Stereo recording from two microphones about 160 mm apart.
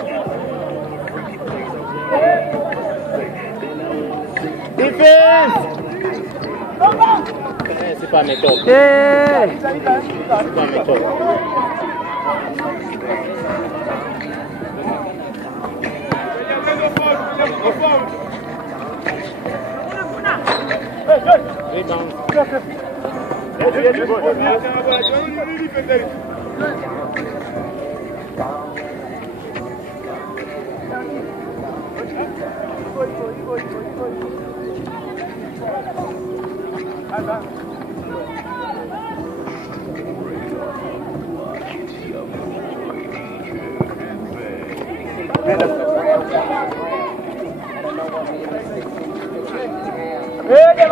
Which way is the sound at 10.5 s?
55° left (ahead or behind).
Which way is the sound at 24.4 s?
75° left (ahead or behind).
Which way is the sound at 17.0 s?
70° left (ahead or behind).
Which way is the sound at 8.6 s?
5° left (ahead or behind).